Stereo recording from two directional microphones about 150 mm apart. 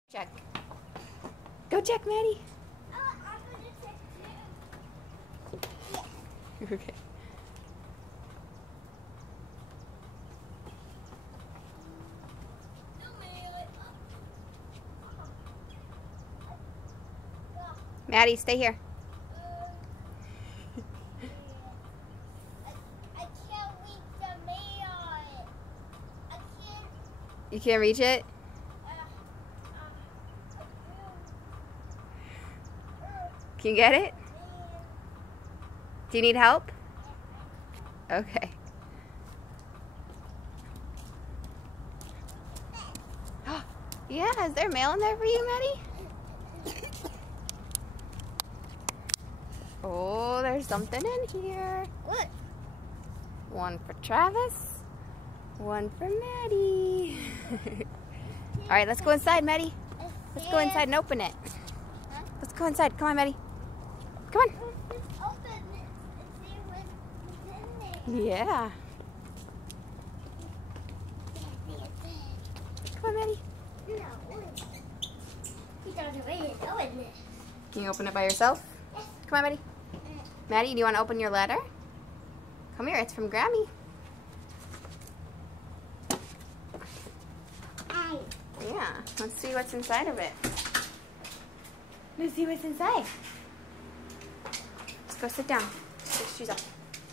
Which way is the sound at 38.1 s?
5° left (ahead or behind).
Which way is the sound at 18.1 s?
5° left (ahead or behind).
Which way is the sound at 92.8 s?
5° left (ahead or behind).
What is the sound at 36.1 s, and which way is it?
Speech, centre (ahead or behind).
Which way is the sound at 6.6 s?
Centre (ahead or behind).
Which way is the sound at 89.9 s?
15° left (ahead or behind).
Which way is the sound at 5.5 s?
40° left (ahead or behind).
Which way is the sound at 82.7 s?
5° right (ahead or behind).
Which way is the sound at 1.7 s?
5° left (ahead or behind).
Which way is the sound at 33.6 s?
Centre (ahead or behind).